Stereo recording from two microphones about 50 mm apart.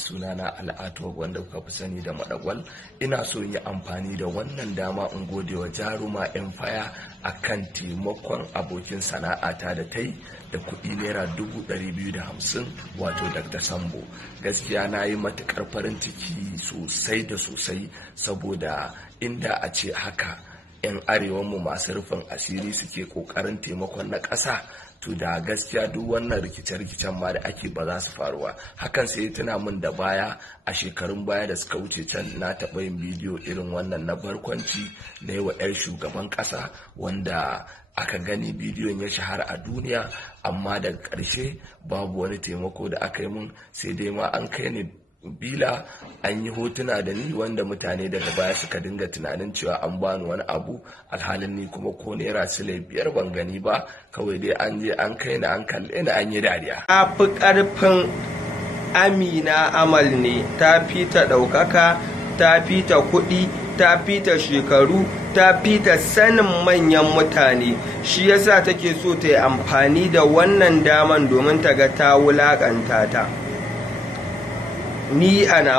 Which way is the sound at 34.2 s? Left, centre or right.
Right.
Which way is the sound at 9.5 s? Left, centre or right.
Right.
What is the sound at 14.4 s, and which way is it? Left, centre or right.
Speech, right.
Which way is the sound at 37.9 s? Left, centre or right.
Right.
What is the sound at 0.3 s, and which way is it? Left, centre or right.
Speech, right.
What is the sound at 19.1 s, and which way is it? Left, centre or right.
A man's voice, right.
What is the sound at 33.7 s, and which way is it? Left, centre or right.
A man's voice, right.